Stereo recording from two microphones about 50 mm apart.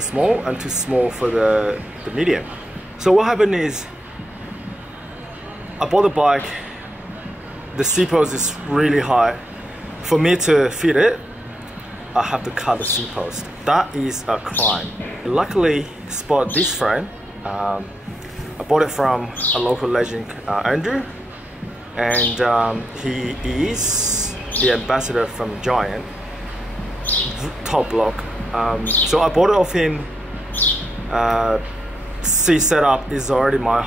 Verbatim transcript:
small and too small for the, the medium. So what happened is, I bought the bike, the seat post is really high. For me to fit it, I have to cut the seat post. That is a crime. Luckily, spot this frame. Um, I bought it from a local legend, uh, Andrew, and um, he is the ambassador from Giant, top bloke. Um, so I bought it off him. Uh, seat setup is already my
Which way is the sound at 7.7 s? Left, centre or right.
Centre.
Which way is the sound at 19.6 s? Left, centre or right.
Centre.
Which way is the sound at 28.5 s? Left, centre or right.
Centre.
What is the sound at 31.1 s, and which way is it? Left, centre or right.
Speech, centre.